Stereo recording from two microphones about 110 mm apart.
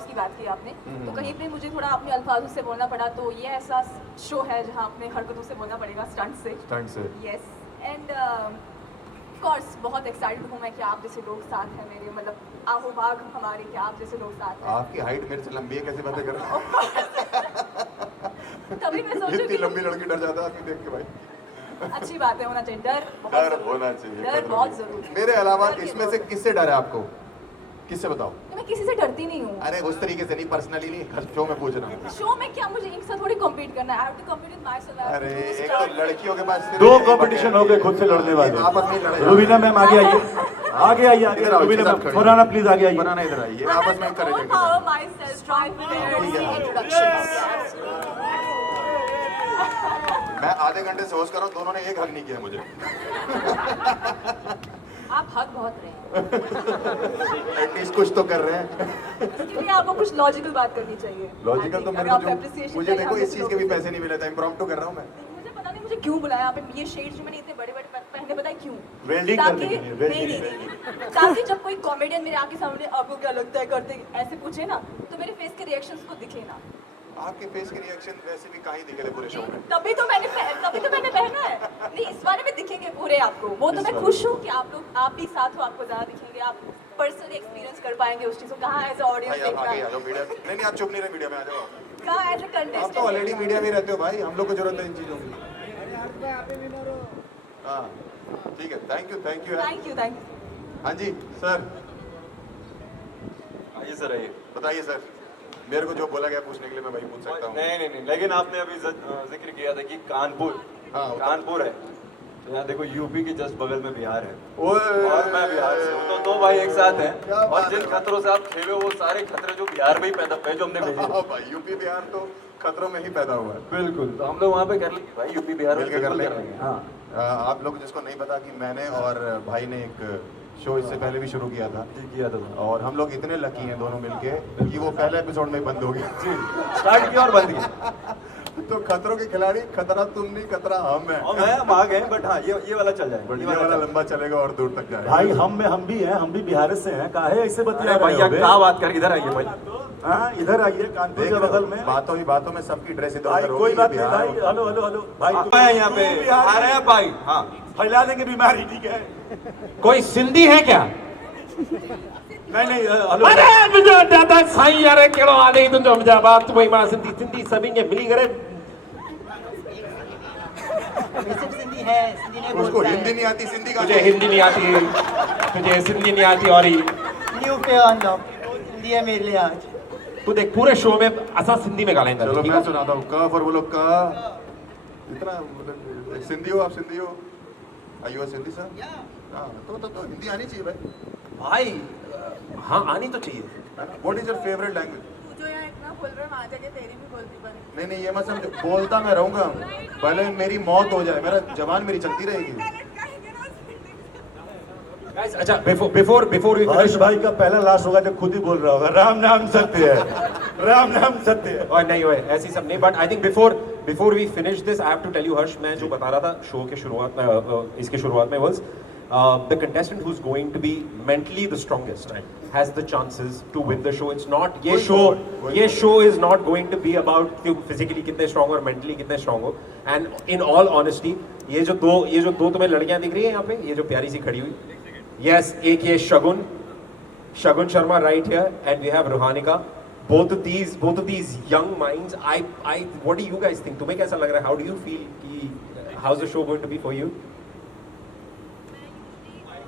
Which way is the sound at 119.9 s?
30° right (ahead or behind).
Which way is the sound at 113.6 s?
35° right (ahead or behind).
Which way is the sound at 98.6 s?
30° right (ahead or behind).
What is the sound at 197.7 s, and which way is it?
A man's voice, 25° right (ahead or behind).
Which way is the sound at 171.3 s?
25° right (ahead or behind).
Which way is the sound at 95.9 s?
45° left (ahead or behind).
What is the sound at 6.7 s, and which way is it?
A woman's voice, 35° right (ahead or behind).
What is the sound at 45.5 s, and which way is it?
Speech, 25° right (ahead or behind).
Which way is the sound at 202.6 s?
5° right (ahead or behind).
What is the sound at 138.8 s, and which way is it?
A man's voice, 30° right (ahead or behind).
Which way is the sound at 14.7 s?
30° right (ahead or behind).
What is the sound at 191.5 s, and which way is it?
A man's voice, 25° right (ahead or behind).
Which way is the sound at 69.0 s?
30° right (ahead or behind).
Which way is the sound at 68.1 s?
30° right (ahead or behind).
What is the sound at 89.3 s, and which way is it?
Speech, 30° right (ahead or behind).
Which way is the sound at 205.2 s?
30° right (ahead or behind).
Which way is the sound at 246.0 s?
35° right (ahead or behind).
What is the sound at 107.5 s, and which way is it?
A woman's voice, 30° right (ahead or behind).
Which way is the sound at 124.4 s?
35° right (ahead or behind).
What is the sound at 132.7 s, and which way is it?
Speech, 35° right (ahead or behind).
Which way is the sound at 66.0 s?
30° right (ahead or behind).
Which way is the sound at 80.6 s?
30° right (ahead or behind).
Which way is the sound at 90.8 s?
30° right (ahead or behind).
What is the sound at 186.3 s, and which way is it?
A man's voice, 30° right (ahead or behind).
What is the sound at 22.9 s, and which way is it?
Speech, 30° right (ahead or behind).